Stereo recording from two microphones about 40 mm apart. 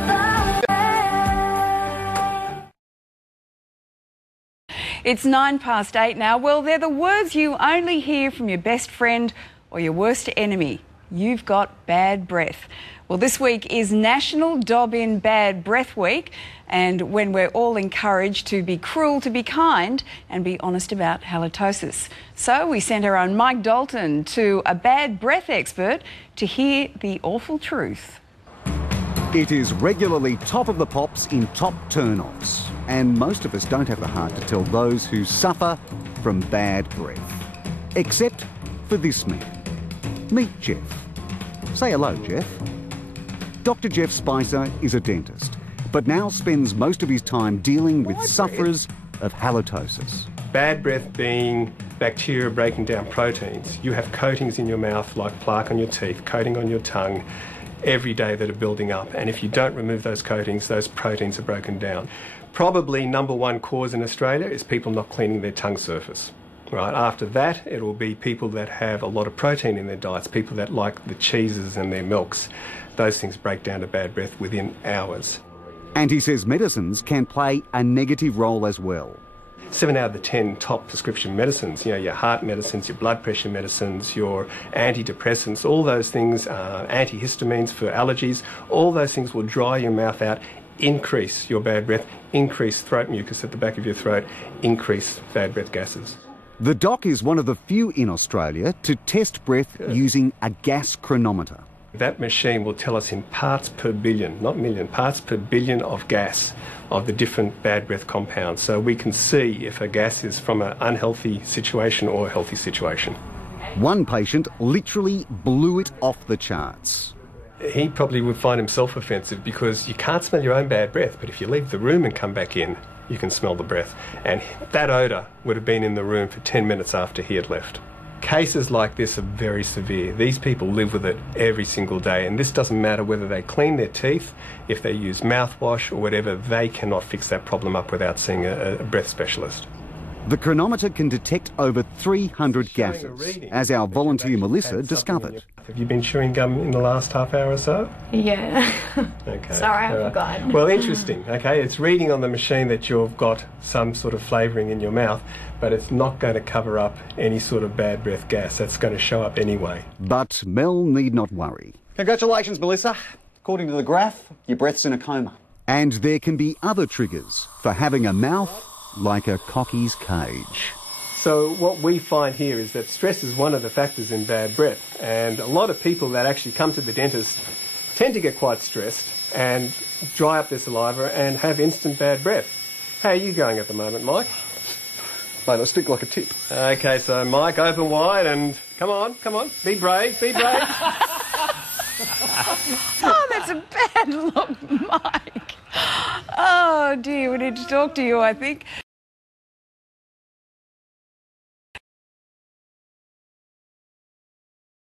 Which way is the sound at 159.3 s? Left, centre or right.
Left.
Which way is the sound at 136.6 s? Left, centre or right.
Left.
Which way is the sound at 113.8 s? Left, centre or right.
Left.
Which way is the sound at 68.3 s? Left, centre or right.
Left.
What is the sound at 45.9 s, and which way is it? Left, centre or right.
Speech, left.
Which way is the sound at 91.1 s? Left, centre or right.
Left.